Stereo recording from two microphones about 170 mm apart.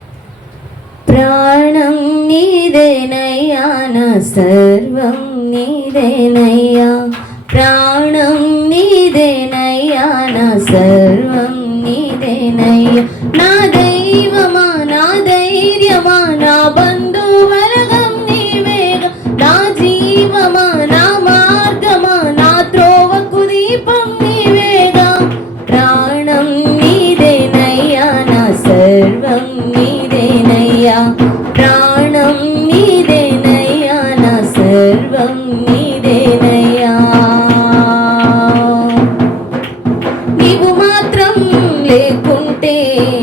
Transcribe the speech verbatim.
ప్రాణం నీదేనయ్యా నా సర్వం నీదేనయ్యా, ప్రాణం నీదేనయ్యా నా సర్వం నీదేనయ్యా, నా దైవమా నా ధైర్యమా నా బంధువర్గం నీవేగా, నా జీవమా నా మార్గమా నా త్రోవకు దీపం నీవేగా, ప్రాణం నీదేనయ్యా నా సర్వం నీదేనయ్యా, ప్రాణం నీదేనయ్యా నా సర్వం నీదేనయ్యా. నీవు మాత్రం లేకుంటే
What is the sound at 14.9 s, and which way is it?
Child singing, 50° left (ahead or behind).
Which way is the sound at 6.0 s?
45° left (ahead or behind).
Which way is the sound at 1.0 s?
50° left (ahead or behind).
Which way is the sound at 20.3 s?
50° left (ahead or behind).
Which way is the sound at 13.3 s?
50° left (ahead or behind).